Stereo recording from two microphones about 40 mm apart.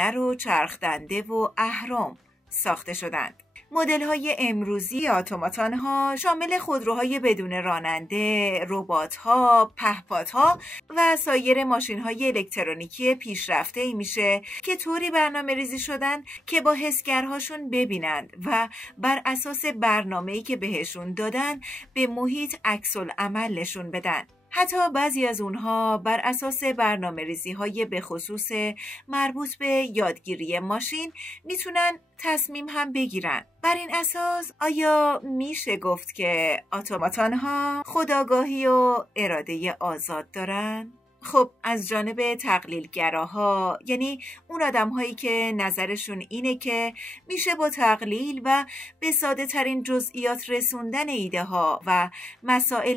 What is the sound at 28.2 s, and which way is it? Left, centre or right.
A woman's voice, left.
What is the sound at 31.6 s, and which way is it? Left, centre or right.
Speech, left.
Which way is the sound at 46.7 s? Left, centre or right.
Left.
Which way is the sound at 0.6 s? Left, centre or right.
Centre.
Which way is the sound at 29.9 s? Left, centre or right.
Left.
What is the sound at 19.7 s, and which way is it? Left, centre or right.
A woman's voice, centre.